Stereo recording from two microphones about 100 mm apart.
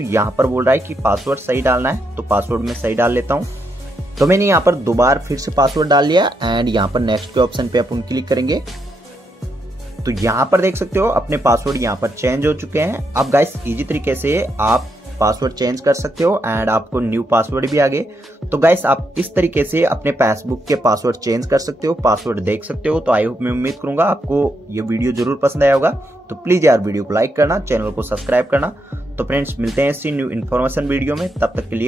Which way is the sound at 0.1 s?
25° right (ahead or behind).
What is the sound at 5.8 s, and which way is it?
Speech, 45° right (ahead or behind).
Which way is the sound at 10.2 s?
30° right (ahead or behind).